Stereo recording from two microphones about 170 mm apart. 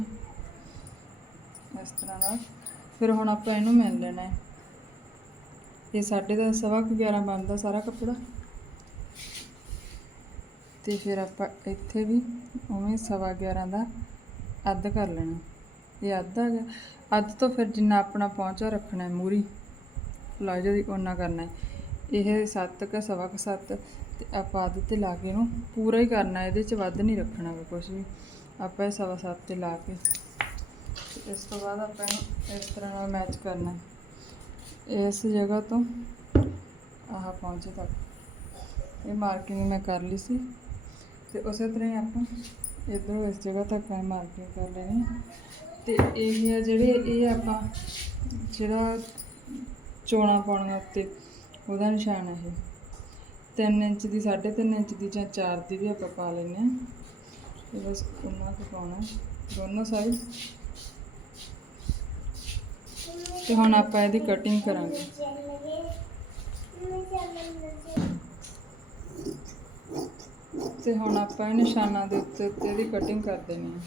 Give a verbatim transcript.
ਇਸ ਤਰ੍ਹਾਂ ਨਾਲ। ਫਿਰ ਹੁਣ ਆਪਾਂ ਇਹਨੂੰ ਮਿਲ ਲੈਣਾ ਹੈ। ਇਹ ਸਾਢੇ ਦਸ ਸਵਾ ਕੁ ਗਿਆਰਾਂ ਬਣਦਾ ਸਾਰਾ ਕੱਪੜਾ, ਤੇ ਫਿਰ ਆਪਾਂ ਇੱਥੇ ਵੀ ਉਵੇਂ ਸਵਾ ਗਿਆਰਾਂ ਦਾ ਅੱਧ ਕਰ ਲੈਣਾ। ਇਹ ਅੱਧ ਆ ਗਿਆ। ਅੱਧ ਤੋਂ ਫਿਰ ਜਿੰਨਾ ਆਪਣਾ ਪਹੁੰਚਾ ਰੱਖਣਾ ਹੈ ਮੂਰੀ ਪਲਾਜੋ ਦੀ ਓਨਾ ਕਰਨਾ ਹੈ। ਇਹ ਸੱਤ ਕੁ ਸਵਾ ਕੁ ਸੱਤ ਤੇ ਆਪਾਂ ਅੱਧ 'ਤੇ ਲਾ ਕੇ ਇਹਨੂੰ ਪੂਰਾ ਹੀ ਕਰਨਾ, ਇਹਦੇ 'ਚ ਵੱਧ ਨਹੀਂ ਰੱਖਣਾ ਗਾ ਕੁਛ ਵੀ। ਆਪਾਂ ਇਹ ਸਵਾ ਸੱਤ 'ਤੇ ਲਾ ਕੇ ਇਸ ਤੋਂ ਬਾਅਦ ਆਪਾਂ ਇਹਨੂੰ ਇਸ ਤਰ੍ਹਾਂ ਨਾਲ ਮੈਚ ਕਰਨਾ, ਇਸ ਜਗ੍ਹਾ ਤੋਂ ਆਹ ਪਹੁੰਚੇ ਤੱਕ। ਇਹ ਮਾਰਕਿੰਗ ਮੈਂ ਕਰ ਲਈ ਸੀ, ਤੇ ਉਸੇ ਤਰ੍ਹਾਂ ਹੀ ਆਪਾਂ ਇੱਧਰੋਂ ਇਸ ਜਗ੍ਹਾ ਤੱਕ ਮੈਂ ਮਾਰਕਿੰਗ ਕਰ ਲੈਣੀ। ਤੇ ਇਹ ਆ ਜਿਹੜੇ ਇਹ ਆਪਾਂ ਜਿਹੜਾ ਚੋਣਾ ਪਾਉਣਾ ਉੱਤੇ ਉਹਦਾ ਨਿਸ਼ਾਨ ਹੈ। ਇਹ ਤਿੰਨ ਇੰਚ ਦੀ, ਸਾਢੇ ਤਿੰਨ ਇੰਚ ਦੀ ਜਾਂ ਚਾਰ ਦੀ ਵੀ ਆਪਾਂ ਪਾ ਲੈਂਦੇ ਹਾਂ। ਤੇ ਬਸ ਉਹਨਾਂ ਕੁ ਪਾਉਣਾ ਦੋਨੋਂ ਸਾਈਡ। ਤੇ ਹੁਣ ਆਪਾਂ ਇਹਦੀ ਕਟਿੰਗ ਕਰਾਂਗੇ। ਤੇ ਹੁਣ ਆਪਾਂ ਇਹ ਨਿਸ਼ਾਨਾਂ ਦੇ ਉੱਤੇ ਉੱਤੇ ਇਹਦੀ ਕਟਿੰਗ ਕਰ ਦੇਣੀ ਹੈ।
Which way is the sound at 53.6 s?
50° right (ahead or behind).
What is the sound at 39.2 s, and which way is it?
A woman's voice, 30° right (ahead or behind).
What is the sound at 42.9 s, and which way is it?
Speech, 25° right (ahead or behind).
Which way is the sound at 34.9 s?
25° right (ahead or behind).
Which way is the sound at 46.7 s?
35° right (ahead or behind).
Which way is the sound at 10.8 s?
20° right (ahead or behind).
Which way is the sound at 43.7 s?
40° right (ahead or behind).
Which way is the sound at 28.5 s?
15° right (ahead or behind).